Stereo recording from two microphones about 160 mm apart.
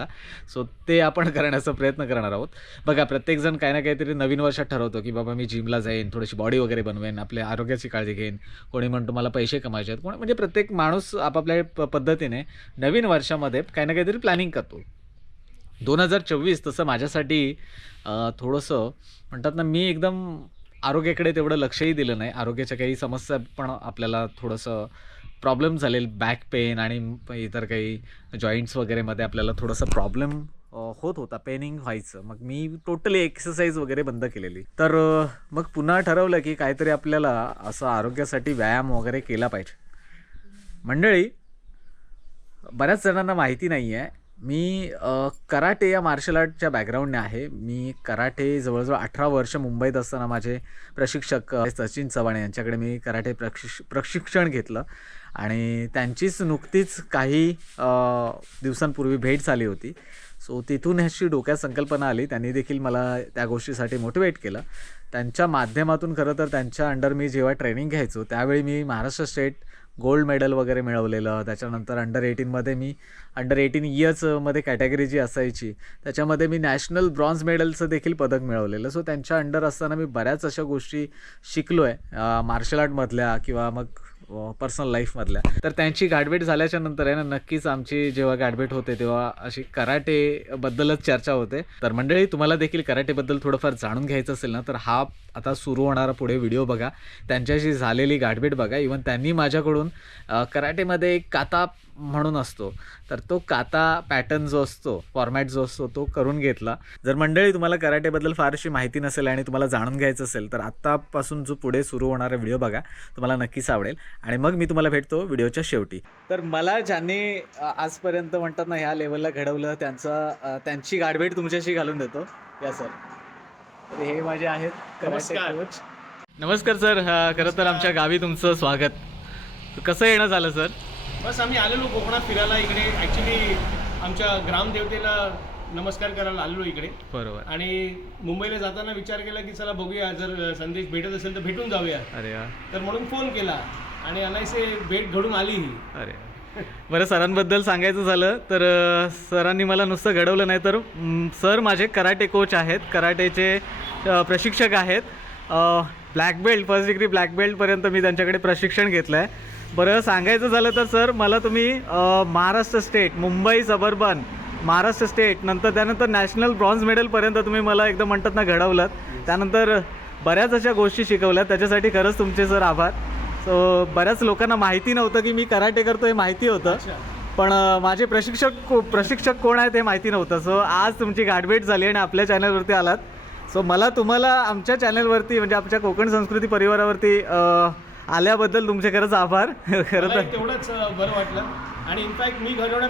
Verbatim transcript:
So ते आपण करण्याचा प्रयत्न करणार आहोत. बघा, प्रत्येकजण काही ना काहीतरी नवीन वर्षात ठरवतो की बाबा मी जिमला जाईन, थोडीशी बॉडी वगैरे बनवेन, आपल्या आरोग्याची काळजी घेईन. कोणी म्हणतो मला पैसे कमायचे आहेत, कोणी म्हणजे प्रत्येक माणूस आपापल्या प पद्धतीने नवीन वर्षामध्ये काही ना काहीतरी प्लॅनिंग करतो. दोन हजार चोवीस तसं माझ्यासाठी थोडंसं म्हणतात ना, मी एकदम आरोग्याकडे तेवढं लक्षही दिलं नाही. आरोग्याच्या काही समस्या पण आपल्याला थोडंसं प्रॉब्लेम झालेलं, बॅक पेन आणि इतर काही जॉईंट्स वगैरेमध्ये आपल्याला थोडंसं प्रॉब्लेम होत होता, पेनिंग व्हायचं. मग मी टोटली एक्सरसाइज वगैरे बंद केलेली. तर मग पुन्हा ठरवलं की काहीतरी आपल्याला असं आरोग्यासाठी व्यायाम वगैरे केला पाहिजे. मंडळी, बऱ्याच जणांना माहिती नाही आहे, मी कराटे या मार्शल आर्टच्या बॅकग्राऊंडने आहे. मी कराटे जवळजवळ अठरा वर्ष मुंबईत असताना माझे प्रशिक्षक सचिन चव्हाण यांच्याकडे मी कराटे प्रशिक्ष प्रशिक्षण घेतलं आणि त्यांचीच नुकतीच काही दिवसांपूर्वी भेट झाली होती. सो तिथून ह्याची डोक्यात संकल्पना आली. त्यांनी देखील मला त्या गोष्टीसाठी मोटिवेट केलं. त्यांच्या माध्यमातून खरं तर त्यांच्या अंडर मी जेव्हा ट्रेनिंग घ्यायचो त्यावेळी मी महाराष्ट्र स्टेट गोल्ड मेडल वगैरे मिळवलेलं. त्याच्यानंतर अंडर एटीनमध्ये मी अंडर एटीन इयर्समध्ये कॅटेगरी जी असायची त्याच्यामध्ये मी नॅशनल ब्रॉन्झ मेडलचं देखील पदक मिळवलेलं. सो त्यांच्या अंडर असताना मी बऱ्याच अशा गोष्टी शिकलो आहे मार्शल आर्टमधल्या किंवा मग पर्सनल लाईफमधल्या. तर त्यांची गाठभेट झाल्याच्या नंतर आहे ना, नक्कीच आमची जेव्हा गाठभेट होते तेव्हा अशी कराटेबद्दलच चर्चा होते. तर मंडळी, तुम्हाला देखील कराटेबद्दल थोडंफार जाणून घ्यायचं असेल ना, तर हा आता सुरू होणारा पुढे व्हिडिओ बघा, त्यांच्याशी झालेली गाठभेट बघा. इवन त्यांनी माझ्याकडून कराटेमध्ये एक काता म्हणून असतो, तर तो काता पॅटर्न जो असतो, फॉर्मॅट जो असतो तो करून घेतला. जर मंडळी तुम्हाला कराटेबद्दल फारशी माहिती नसेल आणि तुम्हाला जाणून घ्यायचं असेल तर आत्तापासून जो पुढे सुरू होणारा व्हिडिओ बघा, तुम्हाला नक्कीच आवडेल. आणि मग मी तुम्हाला भेटतो व्हिडिओच्या शेवटी. तर मला ज्यांनी आजपर्यंत म्हणतात ना ह्या लेवलला घडवलं, त्यांचा त्यांची गाठभेट तुमच्याशी घालून देतो. या सर, हे माझे आहेत कराटे कोच. नमस्कार सर. खरं तर आमच्या गावी तुमचं स्वागत. कसं येणं झालं सर? बस आम्ही आलेलो कोकणात फिरायला इकडे. ॲक्च्युली आमच्या ग्रामदेवतेला नमस्कार करायला आलेलो इकडे. बरोबर. आणि मुंबईला जाताना विचार केला की चला बघूया, जर संदेश भेटत असेल तर भेटून जाऊया. अरे तर म्हणून फोन केला आणि अनायसे भेट घडून आली ही. अरे बरं, सरांबद्दल सांगायचं झालं तर सरांनी मला नुसतं घडवलं नाही, तर सर माझे कराटे कोच आहेत, कराटेचे प्रशिक्षक आहेत. Black belt, first degree black बेल्टपर्यंत मी त्यांच्याकडे प्रशिक्षण घेतलं आहे. बरं, सांगायचं झालं तर सर मला तुम्ही Maharashtra state, Mumbai suburban, Maharashtra state, नंतर त्यानंतर नॅशनल ब्रॉन्झ मेडलपर्यंत तुम्ही मला एकदम म्हणतात ना घडवलं. त्यानंतर बऱ्याच अशा गोष्टी शिकवल्यात, त्याच्यासाठी खरंच तुमचे सर आभार. सो बऱ्याच लोकांना माहिती नव्हतं की मी कराटे करतो हे माहिती होतं, पण माझे प्रशिक्षक प्रशिक्षक कोण आहेत हे माहिती नव्हतं. सो आज तुमची गाठभेट झाली आणि आपल्या चॅनलवरती आलात. सो मला तुम्हाला आमच्या चॅनलवरती म्हणजे आमच्या कोकण संस्कृती परिवारावरती आल्याबद्दल तुमचे खरंच आभार. खरं तर तेवढंच बरं वाटलं. आणि इनफॅक्ट मी घडवण्यापेक्षा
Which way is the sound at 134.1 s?
30° left (ahead or behind).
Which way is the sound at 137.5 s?
25° left (ahead or behind).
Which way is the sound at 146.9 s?
10° left (ahead or behind).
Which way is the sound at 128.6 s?
10° left (ahead or behind).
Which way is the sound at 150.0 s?
10° left (ahead or behind).